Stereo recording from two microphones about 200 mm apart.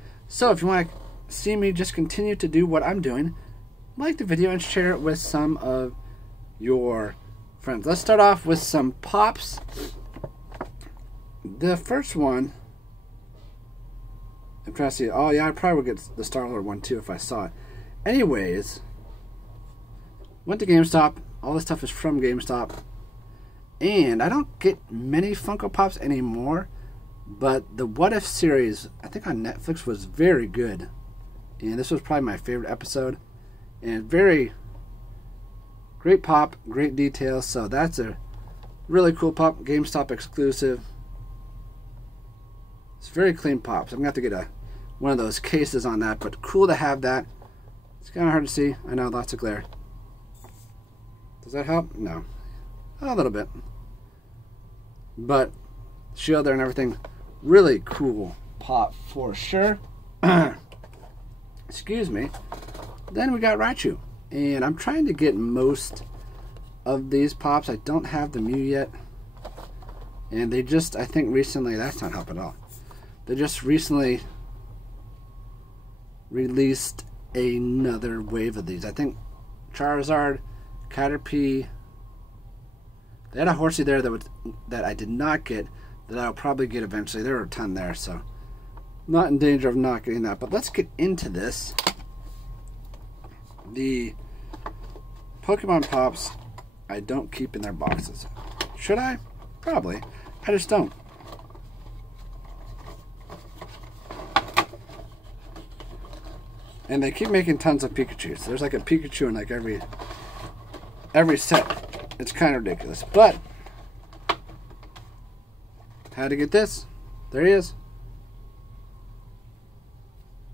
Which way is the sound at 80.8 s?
Centre (ahead or behind).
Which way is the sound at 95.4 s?
Centre (ahead or behind).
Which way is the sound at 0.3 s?
5° left (ahead or behind).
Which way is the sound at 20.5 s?
5° left (ahead or behind).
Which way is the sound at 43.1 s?
Centre (ahead or behind).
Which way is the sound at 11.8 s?
Centre (ahead or behind).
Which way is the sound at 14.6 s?
5° left (ahead or behind).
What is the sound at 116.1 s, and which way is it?
Speech, centre (ahead or behind).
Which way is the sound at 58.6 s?
30° right (ahead or behind).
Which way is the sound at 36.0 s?
5° right (ahead or behind).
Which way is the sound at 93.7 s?
5° left (ahead or behind).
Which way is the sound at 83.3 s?
Centre (ahead or behind).